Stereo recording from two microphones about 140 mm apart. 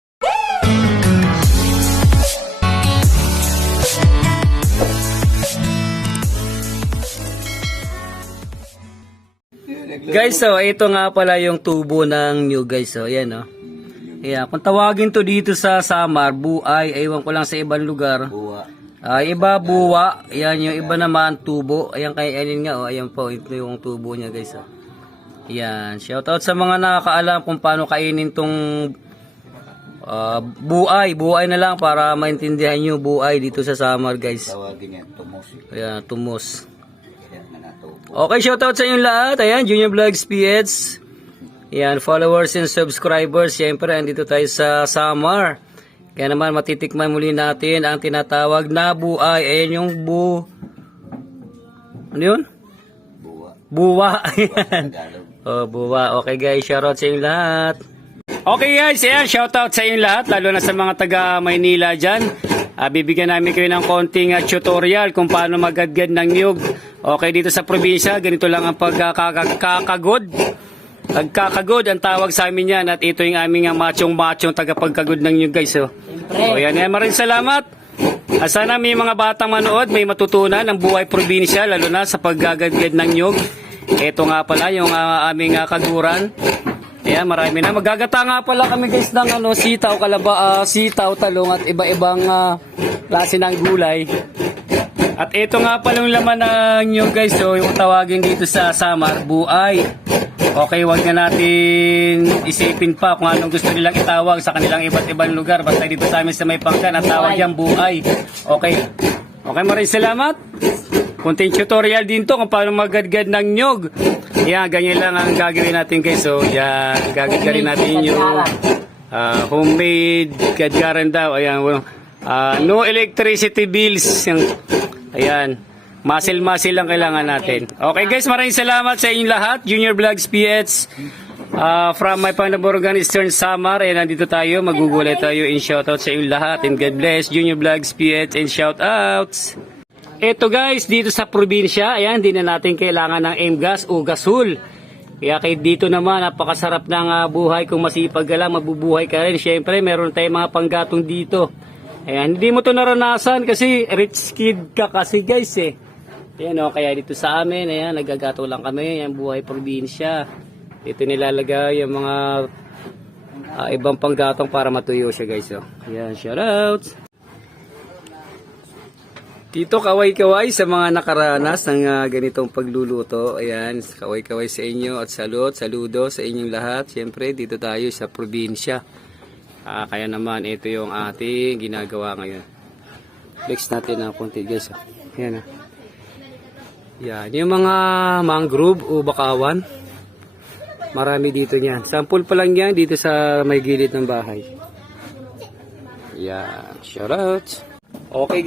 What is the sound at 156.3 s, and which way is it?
Speech, centre (ahead or behind).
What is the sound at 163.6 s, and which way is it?
Speech, 5° left (ahead or behind).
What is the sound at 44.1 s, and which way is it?
Speech, centre (ahead or behind).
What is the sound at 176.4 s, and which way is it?
Speech, centre (ahead or behind).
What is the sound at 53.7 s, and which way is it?
Speech, 10° right (ahead or behind).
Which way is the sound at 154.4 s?
15° left (ahead or behind).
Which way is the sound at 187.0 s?
Centre (ahead or behind).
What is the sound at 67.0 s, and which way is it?
A man's voice, centre (ahead or behind).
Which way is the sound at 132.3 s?
Centre (ahead or behind).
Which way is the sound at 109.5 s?
5° right (ahead or behind).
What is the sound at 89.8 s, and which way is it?
Speech, 15° left (ahead or behind).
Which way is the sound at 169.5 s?
Centre (ahead or behind).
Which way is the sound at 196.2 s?
5° right (ahead or behind).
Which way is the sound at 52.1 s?
10° right (ahead or behind).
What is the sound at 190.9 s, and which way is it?
Speech, 25° right (ahead or behind).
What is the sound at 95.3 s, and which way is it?
Speech, centre (ahead or behind).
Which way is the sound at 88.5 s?
20° right (ahead or behind).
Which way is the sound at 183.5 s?
Centre (ahead or behind).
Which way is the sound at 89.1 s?
5° right (ahead or behind).